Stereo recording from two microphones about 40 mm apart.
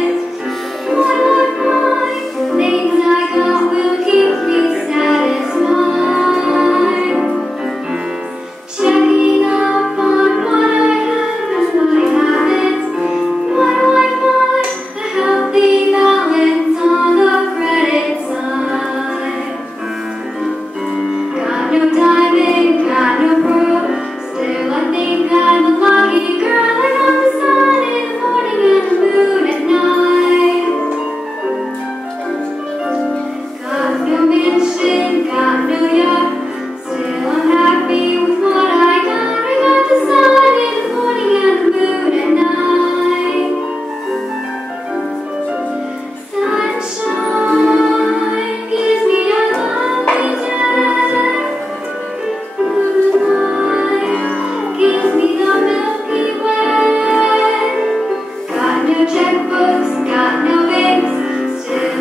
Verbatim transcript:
Checkbooks, got no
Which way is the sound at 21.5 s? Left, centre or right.
Centre.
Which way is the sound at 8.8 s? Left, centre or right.
Centre.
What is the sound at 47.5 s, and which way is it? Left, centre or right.
Music, centre.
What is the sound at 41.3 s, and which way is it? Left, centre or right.
Music, centre.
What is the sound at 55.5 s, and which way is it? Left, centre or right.
Music, centre.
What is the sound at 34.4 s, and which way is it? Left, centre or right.
Music, centre.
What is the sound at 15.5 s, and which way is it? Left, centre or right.
A capella, centre.